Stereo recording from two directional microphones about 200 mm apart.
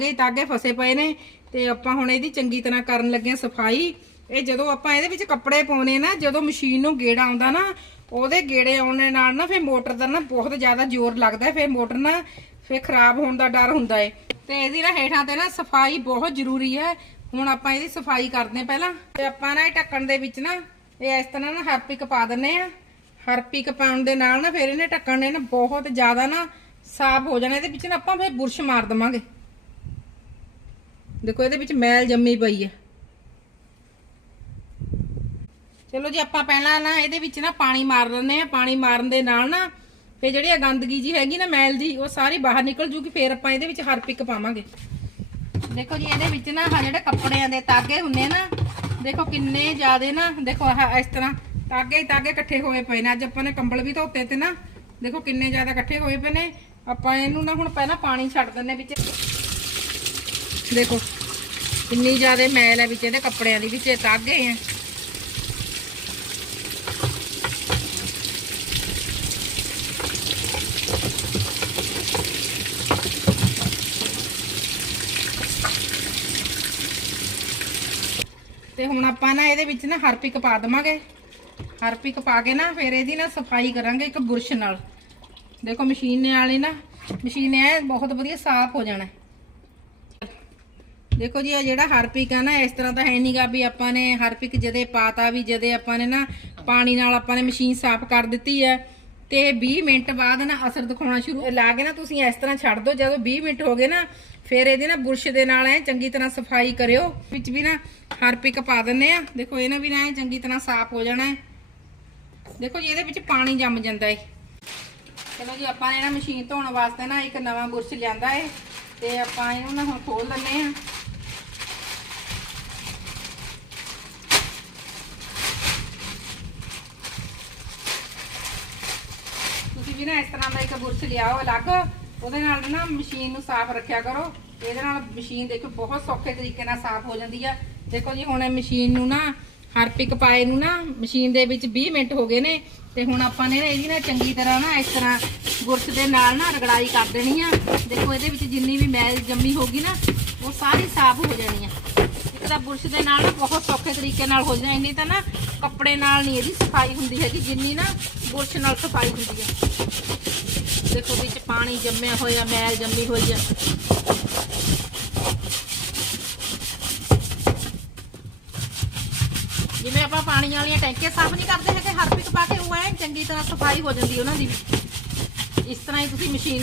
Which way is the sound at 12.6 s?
20° left (ahead or behind).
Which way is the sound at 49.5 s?
35° right (ahead or behind).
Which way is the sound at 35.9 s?
30° left (ahead or behind).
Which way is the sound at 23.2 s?
40° left (ahead or behind).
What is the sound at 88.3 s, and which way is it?
A woman's voice, 50° right (ahead or behind).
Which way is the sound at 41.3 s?
30° left (ahead or behind).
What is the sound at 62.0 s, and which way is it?
Speech, 60° right (ahead or behind).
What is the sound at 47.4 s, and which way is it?
Speech, 40° right (ahead or behind).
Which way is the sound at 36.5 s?
20° left (ahead or behind).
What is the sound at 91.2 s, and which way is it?
A woman's voice, 50° right (ahead or behind).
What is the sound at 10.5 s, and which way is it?
Speech, 20° left (ahead or behind).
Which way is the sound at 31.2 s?
45° left (ahead or behind).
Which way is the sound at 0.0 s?
20° left (ahead or behind).